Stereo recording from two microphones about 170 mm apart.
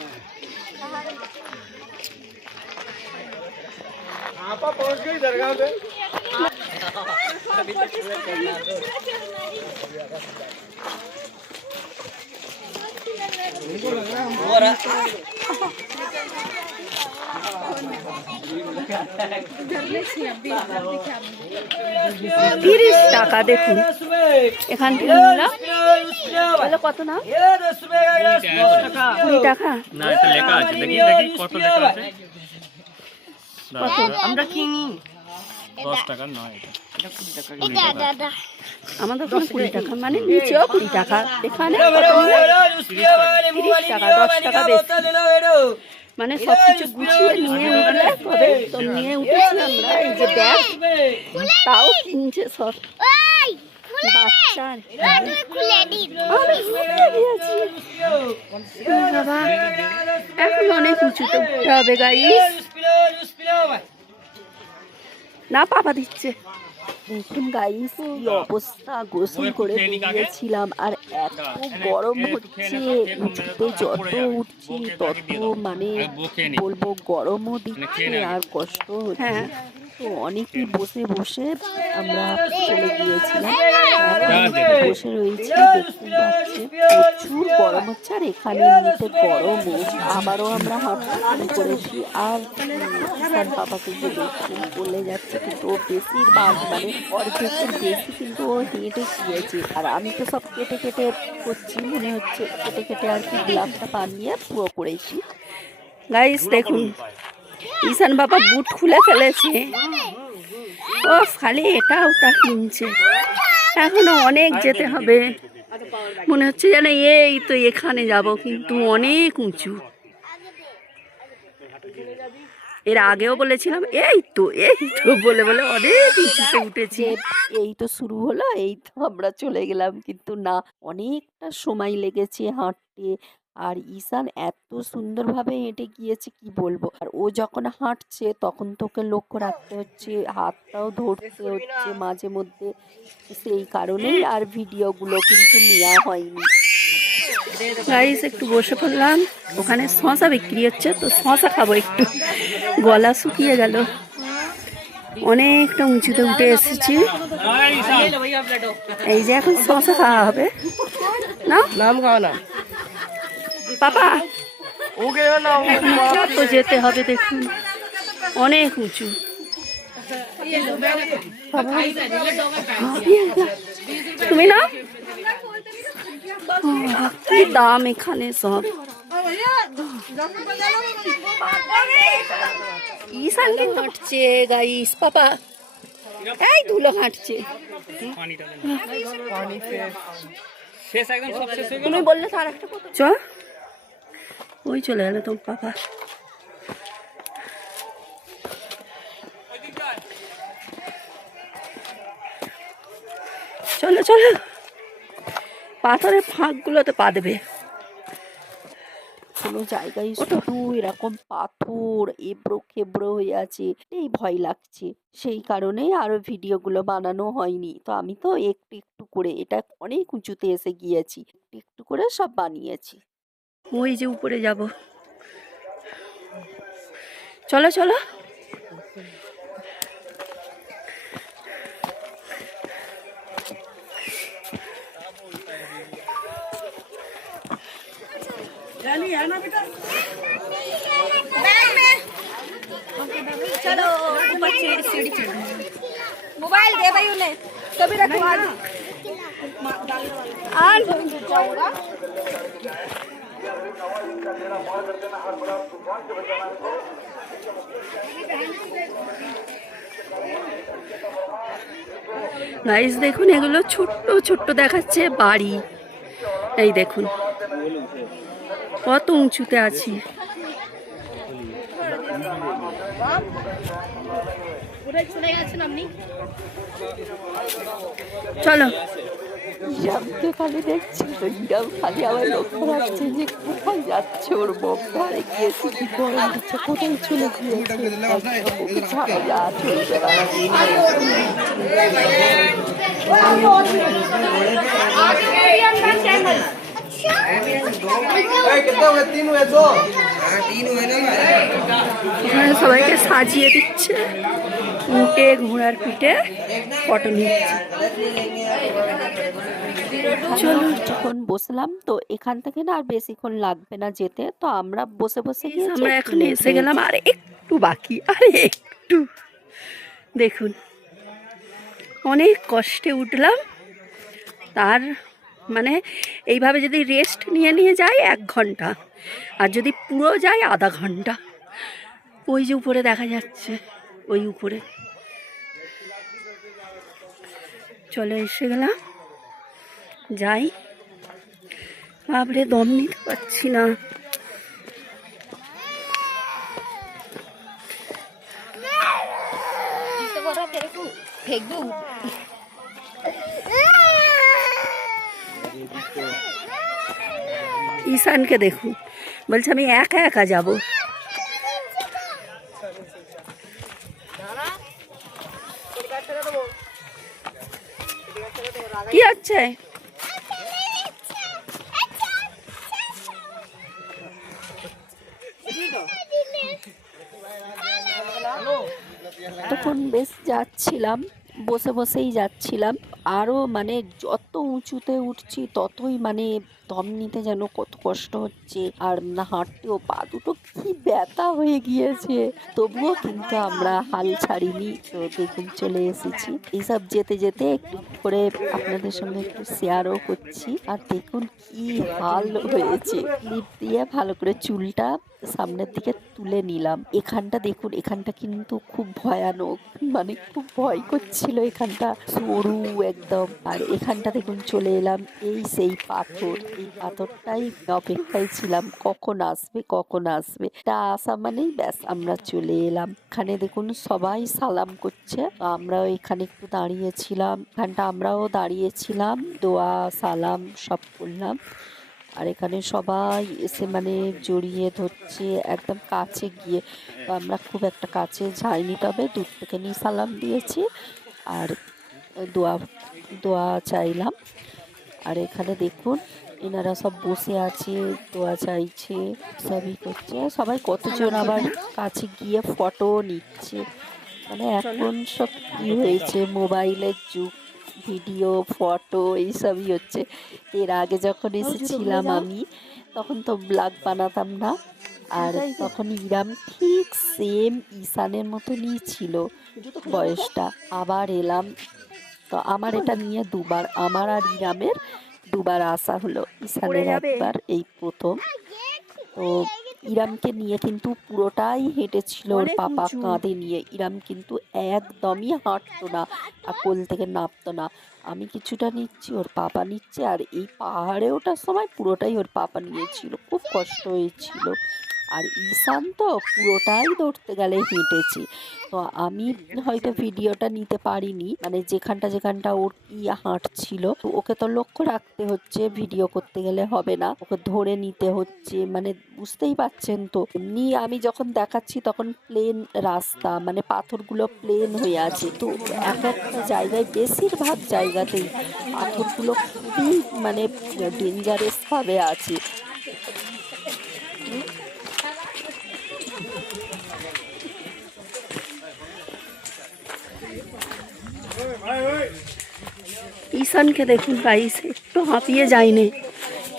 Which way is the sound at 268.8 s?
10° right (ahead or behind).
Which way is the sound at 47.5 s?
15° right (ahead or behind).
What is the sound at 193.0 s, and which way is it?
Speech, 10° right (ahead or behind).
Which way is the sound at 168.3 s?
Centre (ahead or behind).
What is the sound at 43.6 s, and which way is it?
Speech, 10° left (ahead or behind).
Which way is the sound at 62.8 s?
75° right (ahead or behind).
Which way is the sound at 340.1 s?
10° right (ahead or behind).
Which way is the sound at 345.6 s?
25° right (ahead or behind).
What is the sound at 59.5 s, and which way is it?
Speech, 40° left (ahead or behind).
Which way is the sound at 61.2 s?
30° left (ahead or behind).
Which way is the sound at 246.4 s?
15° right (ahead or behind).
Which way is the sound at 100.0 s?
15° right (ahead or behind).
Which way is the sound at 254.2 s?
5° left (ahead or behind).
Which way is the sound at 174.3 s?
10° right (ahead or behind).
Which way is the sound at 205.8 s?
5° right (ahead or behind).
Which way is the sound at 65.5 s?
15° right (ahead or behind).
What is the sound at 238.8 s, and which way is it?
Chatter, 55° left (ahead or behind).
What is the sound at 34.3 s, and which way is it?
Speech, 10° right (ahead or behind).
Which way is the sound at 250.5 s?
30° left (ahead or behind).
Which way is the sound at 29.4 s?
10° right (ahead or behind).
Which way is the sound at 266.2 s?
5° right (ahead or behind).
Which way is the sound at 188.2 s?
65° right (ahead or behind).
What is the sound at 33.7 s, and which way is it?
Speech, 30° right (ahead or behind).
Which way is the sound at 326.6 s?
5° right (ahead or behind).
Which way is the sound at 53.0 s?
30° right (ahead or behind).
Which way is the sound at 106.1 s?
5° right (ahead or behind).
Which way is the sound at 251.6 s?
10° left (ahead or behind).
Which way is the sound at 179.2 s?
70° right (ahead or behind).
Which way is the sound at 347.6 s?
20° right (ahead or behind).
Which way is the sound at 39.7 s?
10° right (ahead or behind).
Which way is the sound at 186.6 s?
55° right (ahead or behind).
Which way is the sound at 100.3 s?
Centre (ahead or behind).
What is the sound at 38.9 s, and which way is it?
Speech, centre (ahead or behind).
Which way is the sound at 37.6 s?
40° right (ahead or behind).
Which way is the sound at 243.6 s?
20° right (ahead or behind).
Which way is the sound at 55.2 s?
25° right (ahead or behind).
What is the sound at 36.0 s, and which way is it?
Speech, 30° right (ahead or behind).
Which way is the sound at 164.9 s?
10° right (ahead or behind).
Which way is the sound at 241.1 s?
70° right (ahead or behind).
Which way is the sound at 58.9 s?
20° left (ahead or behind).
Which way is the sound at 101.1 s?
15° right (ahead or behind).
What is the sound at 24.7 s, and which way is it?
Speech, centre (ahead or behind).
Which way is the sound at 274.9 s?
75° left (ahead or behind).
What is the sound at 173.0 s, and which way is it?
Speech, 30° right (ahead or behind).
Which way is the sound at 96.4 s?
Centre (ahead or behind).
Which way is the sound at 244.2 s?
40° right (ahead or behind).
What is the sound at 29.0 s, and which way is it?
Speech, 5° left (ahead or behind).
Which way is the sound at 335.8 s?
60° right (ahead or behind).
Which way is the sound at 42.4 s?
25° left (ahead or behind).